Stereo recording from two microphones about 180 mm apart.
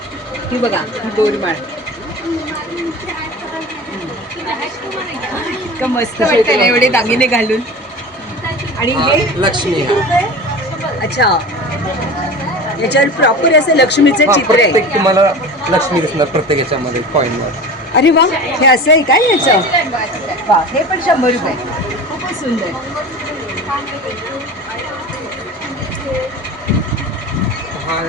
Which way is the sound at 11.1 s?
65° left (ahead or behind).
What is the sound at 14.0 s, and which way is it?
Speech, 80° left.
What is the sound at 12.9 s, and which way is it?
Speech, 75° left (ahead or behind).